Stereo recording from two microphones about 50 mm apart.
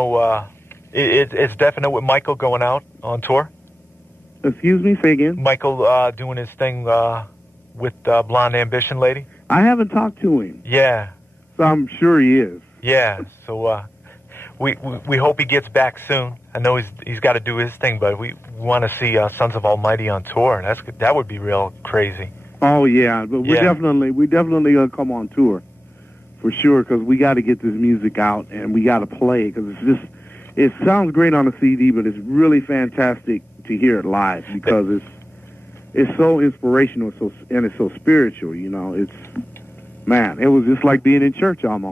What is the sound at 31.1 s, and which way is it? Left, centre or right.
A man's voice, left.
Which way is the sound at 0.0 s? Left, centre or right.
Left.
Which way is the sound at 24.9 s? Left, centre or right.
Left.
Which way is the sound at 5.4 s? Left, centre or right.
Left.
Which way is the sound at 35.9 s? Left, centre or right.
Left.